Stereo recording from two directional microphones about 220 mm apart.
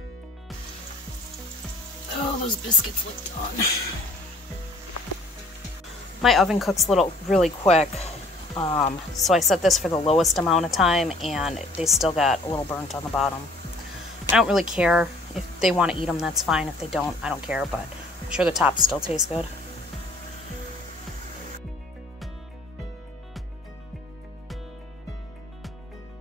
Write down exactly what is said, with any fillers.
Oh, those biscuits look done. My oven cooks little really quick, um, so I set this for the lowest amount of time, and they still got a little burnt on the bottom. I don't really care. If they want to eat them, that's fine. If they don't, I don't care, but I'm sure the tops still taste good.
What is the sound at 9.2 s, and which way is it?
Speech, centre (ahead or behind).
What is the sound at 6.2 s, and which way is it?
Speech, centre (ahead or behind).